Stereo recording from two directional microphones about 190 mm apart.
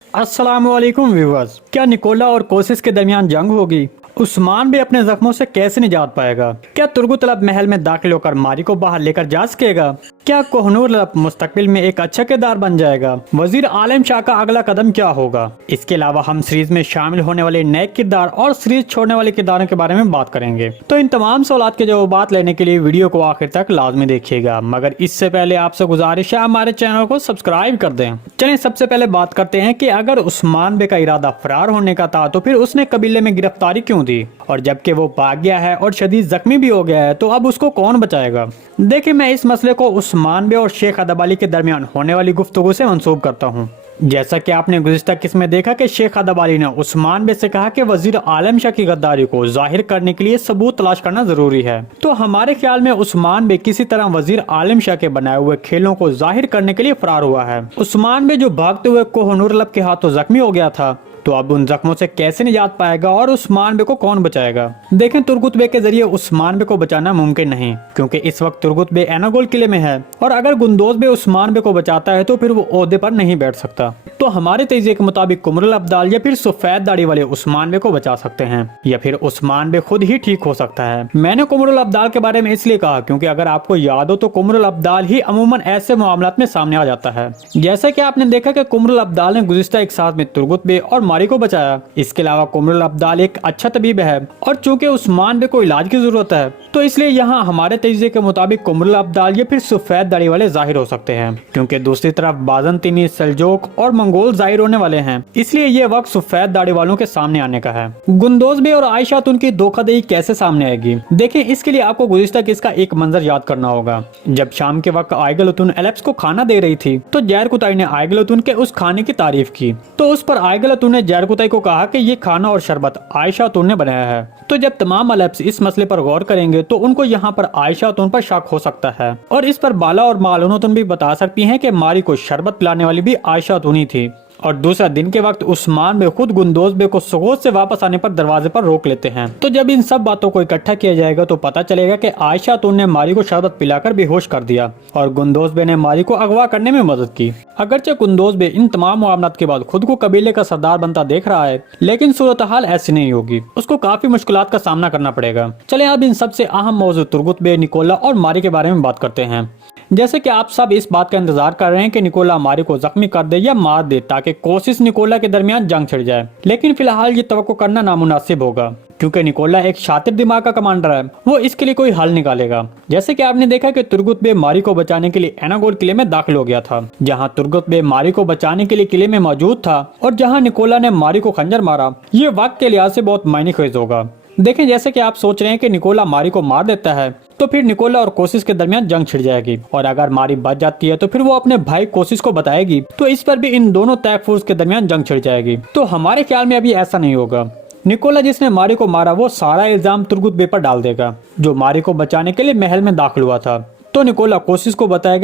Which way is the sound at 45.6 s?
40° right (ahead or behind).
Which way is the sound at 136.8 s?
40° right (ahead or behind).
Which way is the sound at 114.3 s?
40° right (ahead or behind).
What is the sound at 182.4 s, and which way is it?
Speech, 35° right (ahead or behind).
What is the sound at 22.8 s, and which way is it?
Speech, 35° right (ahead or behind).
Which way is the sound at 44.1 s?
35° right (ahead or behind).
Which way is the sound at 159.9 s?
35° right (ahead or behind).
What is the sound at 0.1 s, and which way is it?
Speech, 50° right (ahead or behind).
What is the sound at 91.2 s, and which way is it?
Speech, 40° right (ahead or behind).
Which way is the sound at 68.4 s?
45° right (ahead or behind).